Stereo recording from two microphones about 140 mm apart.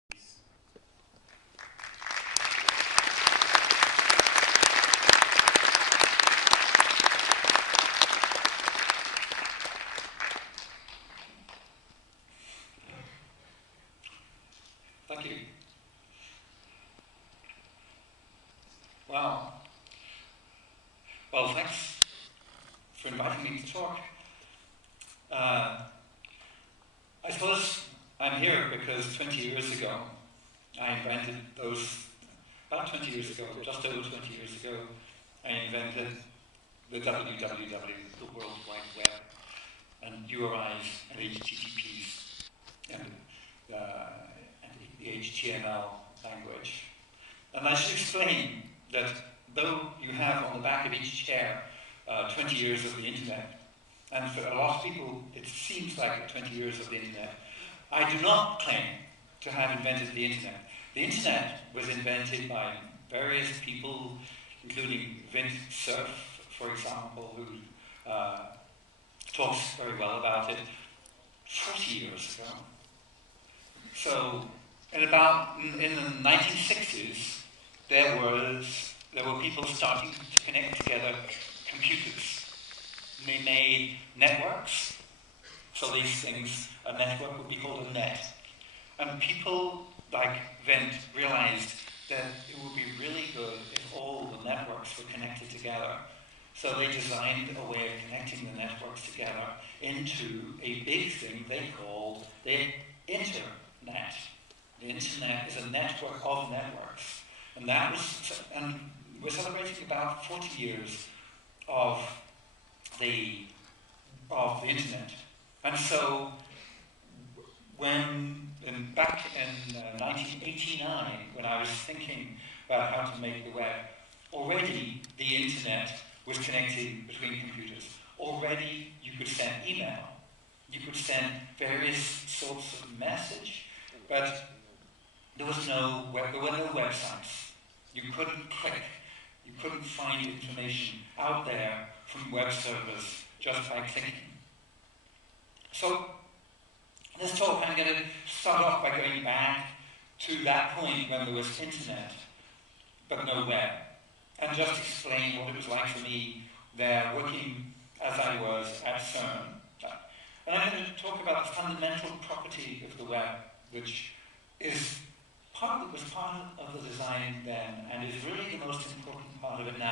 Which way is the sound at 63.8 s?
50° right (ahead or behind).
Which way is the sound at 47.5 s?
55° right (ahead or behind).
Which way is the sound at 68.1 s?
50° right (ahead or behind).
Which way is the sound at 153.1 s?
55° right (ahead or behind).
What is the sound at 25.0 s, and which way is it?
Typing, 50° right (ahead or behind).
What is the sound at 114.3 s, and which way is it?
A man's voice, 50° right (ahead or behind).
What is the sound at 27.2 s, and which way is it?
A man's voice, 55° right (ahead or behind).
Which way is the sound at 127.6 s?
55° right (ahead or behind).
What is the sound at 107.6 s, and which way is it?
A man's voice, 55° right (ahead or behind).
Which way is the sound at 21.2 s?
55° right (ahead or behind).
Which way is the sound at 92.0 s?
40° right (ahead or behind).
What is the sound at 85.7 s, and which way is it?
Speech, 40° right (ahead or behind).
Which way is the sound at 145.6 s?
50° right (ahead or behind).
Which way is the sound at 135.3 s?
55° right (ahead or behind).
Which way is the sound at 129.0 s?
55° right (ahead or behind).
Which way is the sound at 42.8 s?
50° right (ahead or behind).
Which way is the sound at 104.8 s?
50° right (ahead or behind).